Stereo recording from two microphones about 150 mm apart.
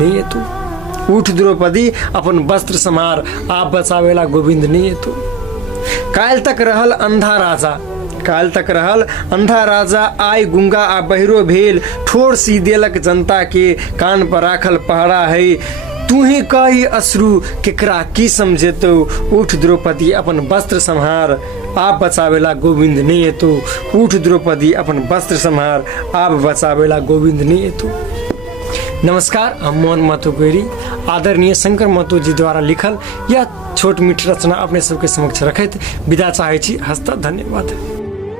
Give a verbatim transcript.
हेतु उठ द्रौपदी अपन वस्त्र समार, आप बचावेला गोविंद ने हेतु। काल तक रहल अंधा राजा, काल तक रहल अंधा राजा, आय गुंगा आ बहिरो भेल, ठोर सी देलक जनता के, कान पर राखल पहरा है, तू ही कही अश्रु केकरा की समझेतो। उठ द्रौपदी अपन वस्त्र संहार, आप बचावेला गोविंद ने हेतु। उठ द्रौपदी अपन वस्त्र संहार, आप बचावेला गोविंद ने हेतु। नमस्कार, हम मोहन महतो गोरी आदरणीय शंकर महतो जी द्वारा लिखल यह छोट मीठ रचना अपने सबके समक्ष रखैत विदा चाहै छी। हस्त धन्यवाद।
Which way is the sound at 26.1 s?
50° right (ahead or behind).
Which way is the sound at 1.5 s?
30° right (ahead or behind).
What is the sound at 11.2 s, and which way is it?
Speech, 35° right (ahead or behind).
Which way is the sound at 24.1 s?
35° right (ahead or behind).